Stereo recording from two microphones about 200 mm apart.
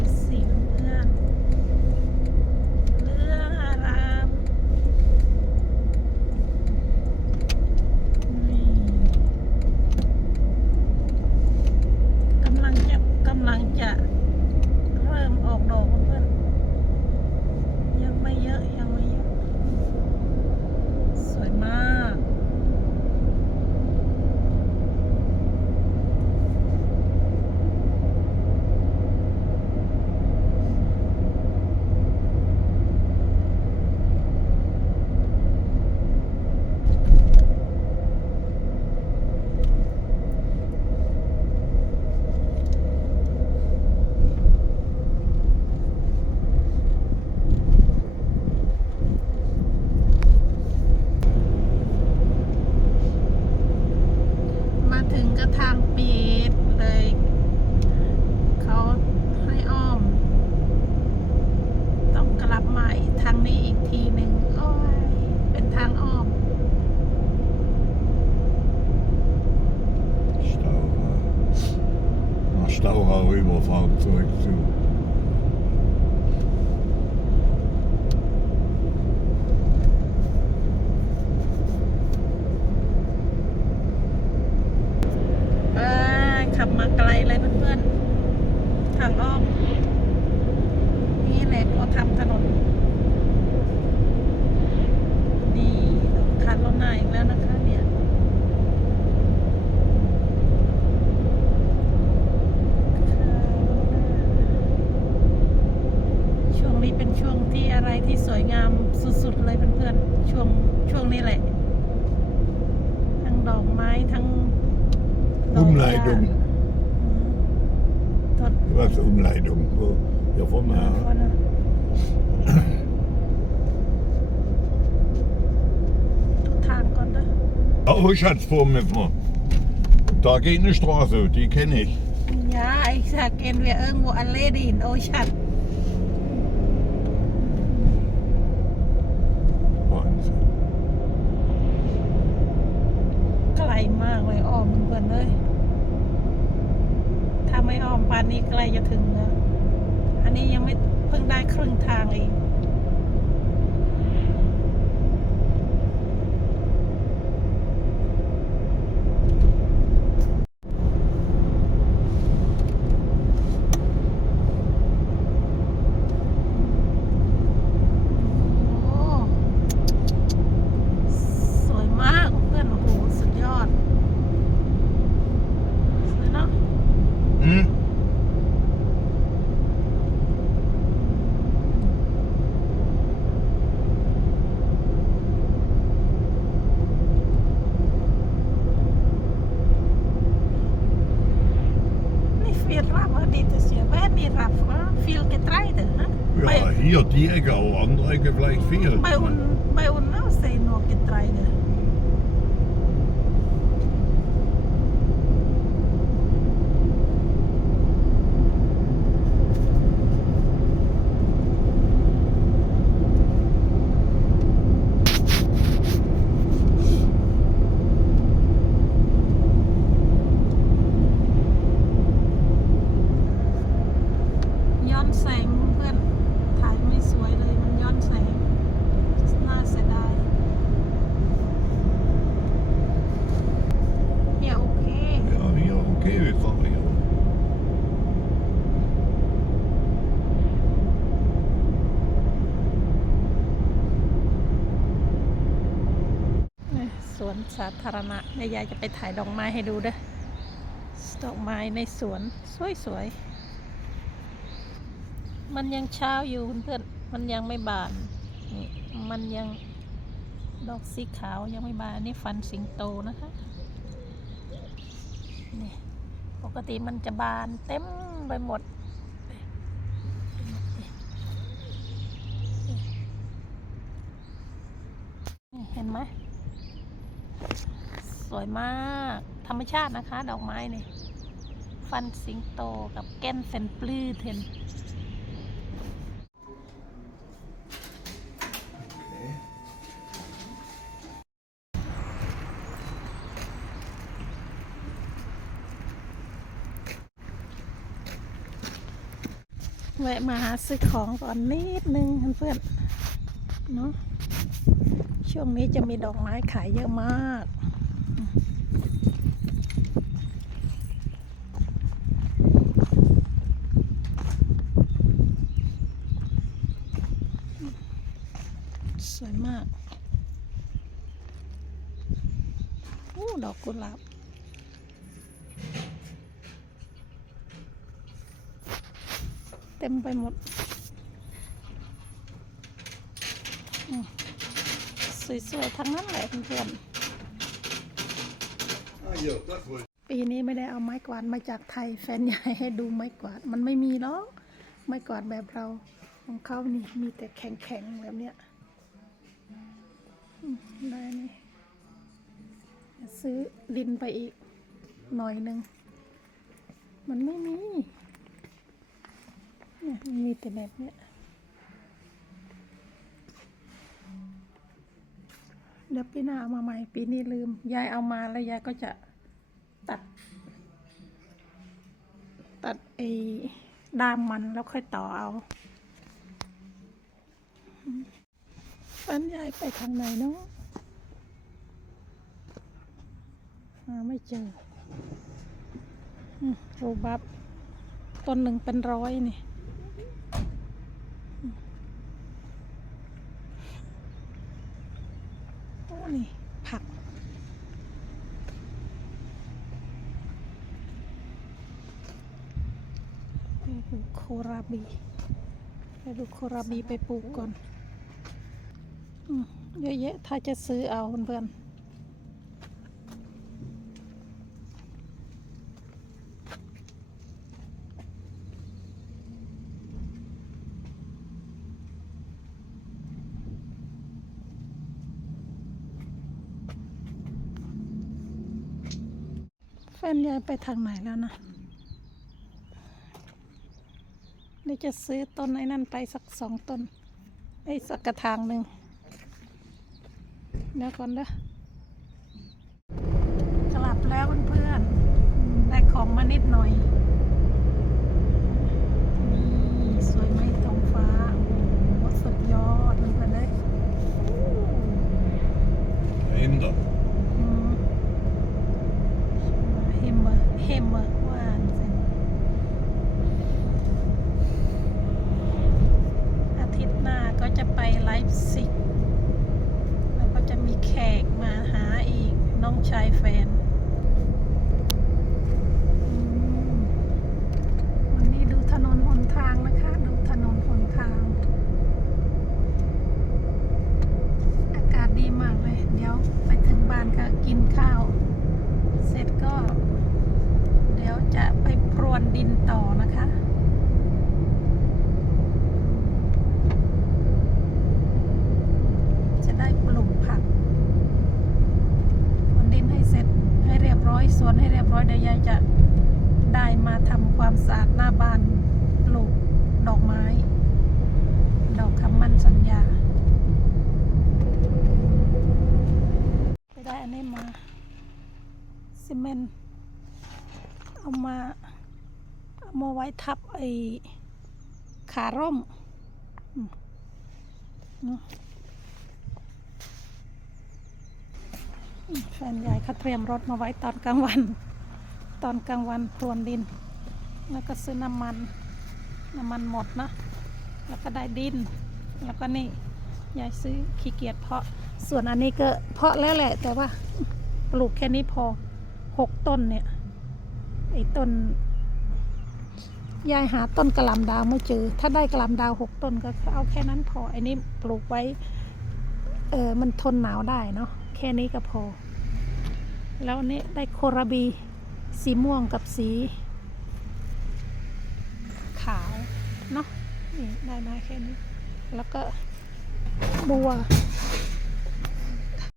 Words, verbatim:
สิเรื่องเรื่องอารามนี่กำลังจะกำลังจะเริ่มออกดอกเพื่อนยังไม่เยอะยังไม่เยอะสวยมากถึงกระทางปิดเลยเขาให้อ้อมต้องกลับมาอีกทางนี้อีกทีหนึ่งโอ้ยเป็นทางอ้อมStauer rüberfahren zurück zuขับมาไกลเลยเพื่อนๆทางอ้อมนี่แหละเขาทำถนนนี่คันรถหน้าอีกแล้วนะคะเนี่ยช่วงนี้เป็นช่วงที่อะไรที่สวยงามสุดๆเลยเพื่อนๆช่วงช่วงนี้แหละทั้งดอกไม้ทั้งUmleidung. Was Umleidung? Ja, von da. Oh, Schatz, vor mir. Da geht eine Straße, die kenne ich. Ja, ich sag, gehen wir irgendwo erledigen. Oh, Schatz. Wahnsinn. ไกลมากเลยอ้อมเพื่อนเลยถ้าไม่อ้อมป่านนี้ใกล้จะถึงแล้วอันนี้ยังไม่เพิ่งได้ครึ่งทางเองJa, hier die Ecke, aber andere Ecke vielleicht viel. Bei uns, bei uns auch sehen nur Getreide.สาธารณะแม่ยายจะไปถ่ายดอกไม้ให้ดูเด้อดอกไม้ในสวนสวยๆมันยังเช้าอยู่เพื่อนมันยังไม่บานนี่มันยังดอกสีขาวยังไม่บานนี่ฟันสิงโตนะคะนี่ปกติมันจะบานเต็มไปหมดเห็นไหมสวยมากธรรมชาตินะคะดอกไม้นี่ฟันสิงโตกับแก้นเซนปลื้เทน แวะมาหาซื้อของก่อนนิดนึงเพื่อนๆเนาะช่วงนี้จะมีดอกไม้ขายเยอะมากสวยมากโอ้ดอกกุหลาบเต็มไปหมดสวยๆทั้งนั้นแหละเพื่อนๆปีนี้ไม่ได้เอาไม้กวาดมาจากไทยแฟนใหญ่ให้ดูไม้กวาดมันไม่มีหรอกไม้กวาดแบบเราของเขานี่มีแต่แข็งๆแบบเนี้ยได้นี่ซื้อดินไปอีกหน่อยนึงมันไม่มีเนี่ยมันมีแต่แบบเนี้ยเดี๋ยวปีหน้าเอามาใหม่ปีนี้ลืมยายเอามาแล้วยายก็จะตัดตัดไอ้ด้ามมันแล้วค่อยต่อเอาปั้นยายไปทางไหนเนาะหาไม่เจอโรบับต้นหนึ่งเป็นร้อยนี่โอ้นี่ผักไปดูโคราบีไปดูโคราบีไปปลูกก่อนเยอะแยะถ้าจะซื้อเอาเพื่อนแฟนยายไปทางไหนแล้วนะเดี๋ยวจะซื้อต้นไอ้นั่นไปสักสองต้นไอ้สักกระถางหนึ่งเดี๋ยวก่อนเด้อกลับแล้วเพื่อนๆได้ของมานิดหน่อยนี่สวยไหมท้องฟ้าโอ้โหสุดยอดเพื่อนๆเลยหิมดอกหิมหิมว่าอาทิตย์หน้าก็จะไปไลฟ์ซิกจะมีแขกมาหาอีกน้องชายแฟนวันนี้ดูถนนหนทางนะคะดูถนนหนทางอากาศดีมากเลยเดี๋ยวไปถึงบ้านก็กินข้าวเสร็จก็เดี๋ยวจะไปพรวนดินต่อนะคะได้ปลูกผักวันดินให้เสร็จให้เรียบร้อยสวนให้เรียบร้อยเดี๋ยวยายจะได้มาทำความสะอาดหน้าบ้านปลูกดอกไม้ดอกคำมั่นสัญญาไปได้อันนี้มาซีเมนต์เอามาเอามาไว้ทับไอ้ขาร่มแฟนใหญ่เขาเตรียมรถมาไว้ตอนกลางวันตอนกลางวันพรวนดินแล้วก็ซื้อน้ำมันน้ำมันหมดนะแล้วก็ได้ดินแล้วก็นี่ยายซื้อขี้เกียจเพาะส่วนอันนี้ก็เพาะแล้วแหละแต่ว่าปลูกแค่นี้พอหกต้นเนี่ยไอ้ต้นยายหาต้นกระหล่ำดาวไม่เจอถ้าได้กระหล่ำดาวหกต้นก็เอาแค่นั้นพอไอ้นี่ปลูกไว้เออมันทนหนาวได้เนาะแค่นี้ก็พอแล้วนี้ได้โคราบีสีม่วงกับสีขาวเนาะนี่ได้มาแค่นี้แล้วก็บัว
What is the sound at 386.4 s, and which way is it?
Speech, 15° right (ahead or behind).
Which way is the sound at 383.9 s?
15° right (ahead or behind).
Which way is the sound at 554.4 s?
30° left (ahead or behind).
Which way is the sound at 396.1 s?
Centre (ahead or behind).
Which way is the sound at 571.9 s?
5° left (ahead or behind).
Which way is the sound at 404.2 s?
Centre (ahead or behind).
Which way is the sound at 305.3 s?
5° right (ahead or behind).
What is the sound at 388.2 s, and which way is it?
A woman's voice, centre (ahead or behind).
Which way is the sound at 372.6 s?
Centre (ahead or behind).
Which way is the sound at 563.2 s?
Centre (ahead or behind).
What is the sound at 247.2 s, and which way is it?
Speech, centre (ahead or behind).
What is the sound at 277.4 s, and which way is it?
Walk, 15° right (ahead or behind).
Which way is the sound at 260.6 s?
10° left (ahead or behind).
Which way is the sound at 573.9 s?
50° right (ahead or behind).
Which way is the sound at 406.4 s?
Centre (ahead or behind).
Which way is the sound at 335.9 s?
Centre (ahead or behind).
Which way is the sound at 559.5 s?
15° left (ahead or behind).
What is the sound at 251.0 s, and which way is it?
Speech, centre (ahead or behind).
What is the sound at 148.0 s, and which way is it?
Speech, 50° right (ahead or behind).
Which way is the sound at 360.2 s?
15° left (ahead or behind).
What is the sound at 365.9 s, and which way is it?
Speech, 5° left (ahead or behind).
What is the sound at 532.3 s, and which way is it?
Speech, centre (ahead or behind).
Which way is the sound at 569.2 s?
50° right (ahead or behind).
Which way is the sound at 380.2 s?
15° right (ahead or behind).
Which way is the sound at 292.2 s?
Centre (ahead or behind).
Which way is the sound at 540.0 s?
Centre (ahead or behind).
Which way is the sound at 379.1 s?
Centre (ahead or behind).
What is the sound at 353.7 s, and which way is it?
Speech, 20° left (ahead or behind).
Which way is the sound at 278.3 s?
5° left (ahead or behind).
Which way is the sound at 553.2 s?
20° left (ahead or behind).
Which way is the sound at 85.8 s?
Centre (ahead or behind).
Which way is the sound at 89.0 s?
Centre (ahead or behind).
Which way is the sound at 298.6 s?
60° right (ahead or behind).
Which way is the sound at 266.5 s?
5° left (ahead or behind).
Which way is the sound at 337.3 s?
30° right (ahead or behind).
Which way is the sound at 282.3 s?
5° left (ahead or behind).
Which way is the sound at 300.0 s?
Centre (ahead or behind).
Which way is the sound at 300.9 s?
15° left (ahead or behind).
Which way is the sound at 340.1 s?
5° left (ahead or behind).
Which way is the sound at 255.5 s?
5° left (ahead or behind).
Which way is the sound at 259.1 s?
10° left (ahead or behind).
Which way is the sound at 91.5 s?
Centre (ahead or behind).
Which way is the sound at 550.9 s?
10° left (ahead or behind).